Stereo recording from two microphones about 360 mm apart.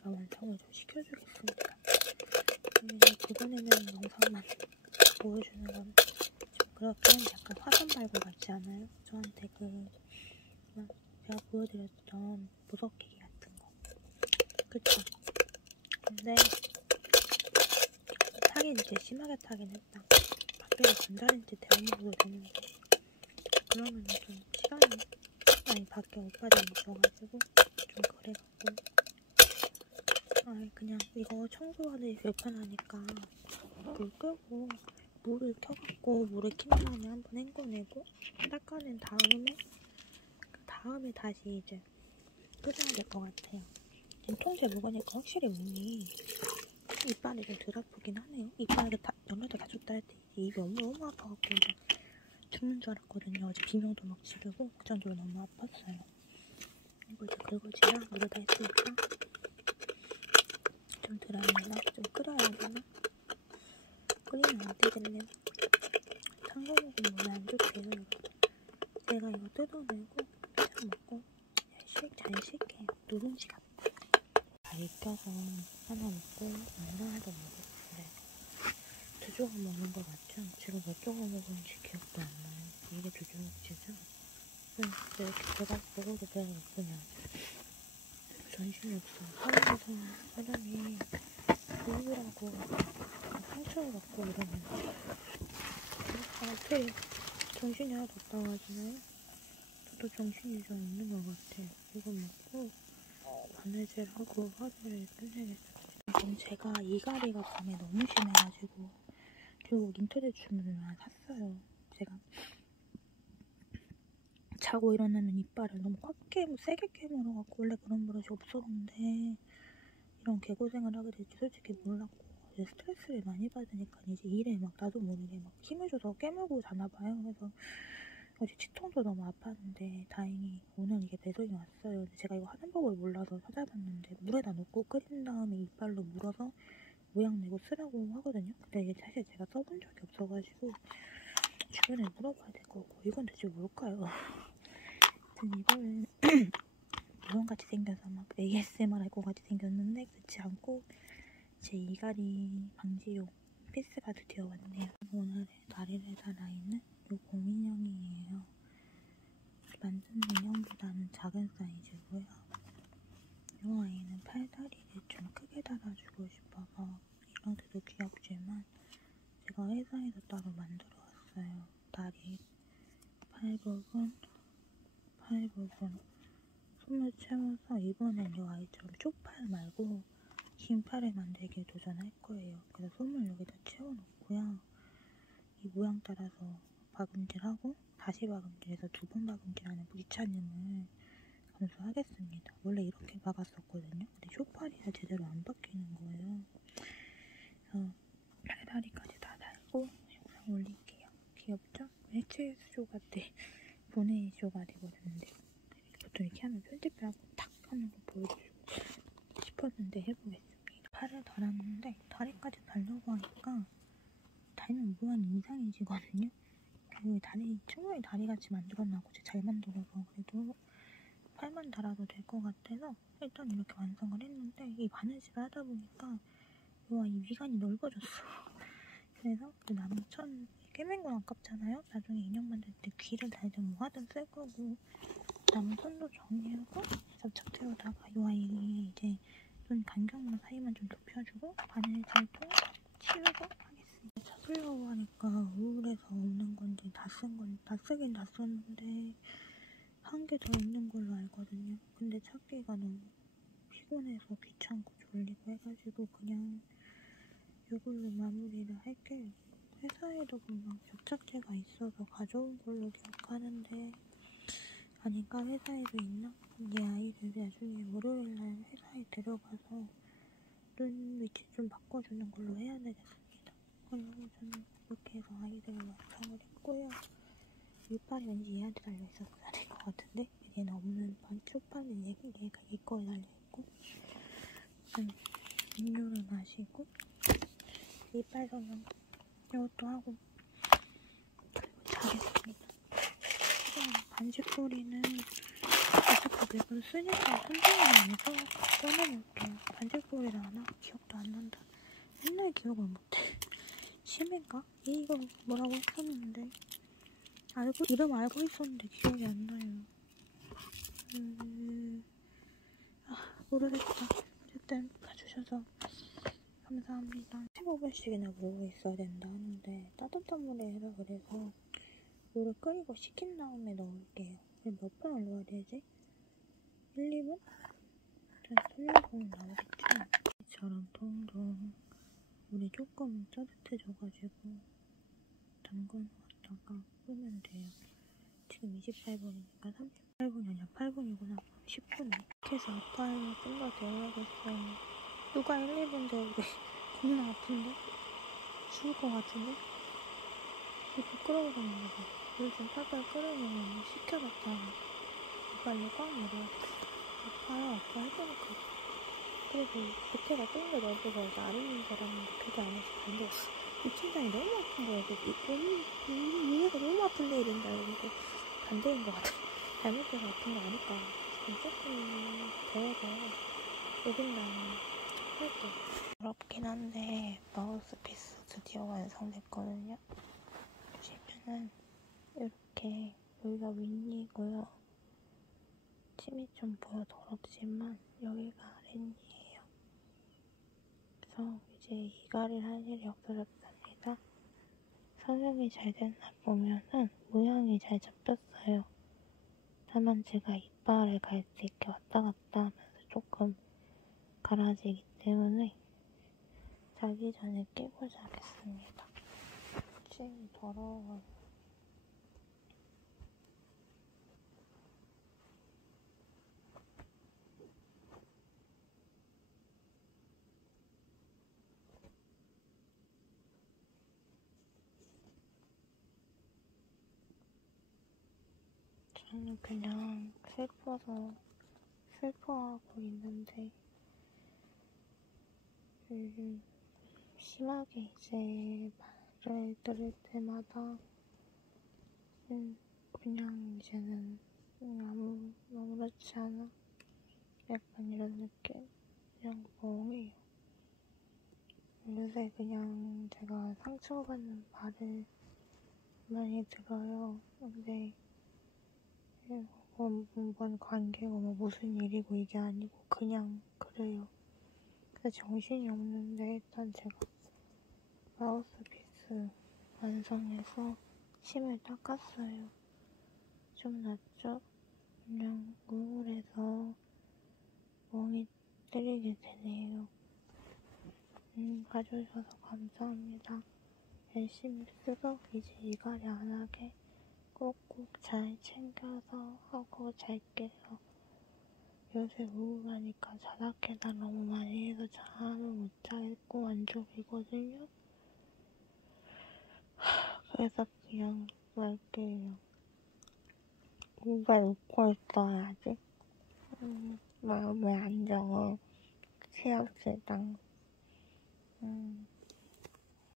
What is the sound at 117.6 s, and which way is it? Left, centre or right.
Speech, centre.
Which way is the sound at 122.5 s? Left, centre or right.
Centre.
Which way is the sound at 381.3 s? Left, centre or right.
Centre.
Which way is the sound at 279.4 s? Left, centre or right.
Centre.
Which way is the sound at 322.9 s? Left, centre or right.
Left.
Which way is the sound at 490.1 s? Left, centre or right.
Centre.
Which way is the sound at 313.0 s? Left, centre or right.
Centre.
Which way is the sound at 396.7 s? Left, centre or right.
Centre.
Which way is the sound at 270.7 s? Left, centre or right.
Centre.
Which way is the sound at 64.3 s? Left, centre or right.
Centre.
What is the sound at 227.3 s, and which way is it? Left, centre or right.
Speech, centre.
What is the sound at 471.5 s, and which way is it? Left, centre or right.
Speech, centre.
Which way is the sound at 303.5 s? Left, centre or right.
Centre.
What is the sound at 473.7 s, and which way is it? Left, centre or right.
A woman's voice, centre.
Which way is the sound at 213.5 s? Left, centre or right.
Centre.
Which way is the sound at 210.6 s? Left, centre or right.
Centre.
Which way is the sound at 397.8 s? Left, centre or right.
Centre.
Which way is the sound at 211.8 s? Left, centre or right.
Centre.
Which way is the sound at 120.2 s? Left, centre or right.
Centre.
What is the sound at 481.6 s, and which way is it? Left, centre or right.
Speech, centre.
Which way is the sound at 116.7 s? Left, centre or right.
Centre.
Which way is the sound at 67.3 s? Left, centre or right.
Centre.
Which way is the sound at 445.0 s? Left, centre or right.
Centre.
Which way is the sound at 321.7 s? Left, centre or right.
Left.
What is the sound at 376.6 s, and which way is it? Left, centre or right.
Speech, centre.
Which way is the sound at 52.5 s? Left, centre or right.
Centre.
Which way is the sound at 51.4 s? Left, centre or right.
Right.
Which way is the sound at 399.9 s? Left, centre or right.
Centre.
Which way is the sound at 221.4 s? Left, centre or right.
Centre.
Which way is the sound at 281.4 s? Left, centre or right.
Centre.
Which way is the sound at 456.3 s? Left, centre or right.
Centre.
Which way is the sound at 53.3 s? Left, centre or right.
Left.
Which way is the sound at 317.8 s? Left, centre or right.
Left.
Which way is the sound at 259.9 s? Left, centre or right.
Centre.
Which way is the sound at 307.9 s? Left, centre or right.
Centre.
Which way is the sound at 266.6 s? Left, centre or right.
Centre.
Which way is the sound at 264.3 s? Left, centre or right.
Centre.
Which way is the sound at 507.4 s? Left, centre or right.
Centre.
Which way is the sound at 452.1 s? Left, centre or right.
Centre.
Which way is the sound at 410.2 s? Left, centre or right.
Centre.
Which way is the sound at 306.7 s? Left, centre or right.
Right.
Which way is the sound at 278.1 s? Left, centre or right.
Centre.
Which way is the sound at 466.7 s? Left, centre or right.
Centre.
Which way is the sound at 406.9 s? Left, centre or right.
Centre.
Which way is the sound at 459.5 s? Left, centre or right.
Centre.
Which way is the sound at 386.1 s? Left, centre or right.
Centre.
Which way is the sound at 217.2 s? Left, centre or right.
Centre.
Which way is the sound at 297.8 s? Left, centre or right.
Centre.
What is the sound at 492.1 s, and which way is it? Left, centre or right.
Speech, centre.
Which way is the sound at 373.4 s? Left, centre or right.
Centre.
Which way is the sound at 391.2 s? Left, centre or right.
Centre.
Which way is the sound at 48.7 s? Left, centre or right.
Centre.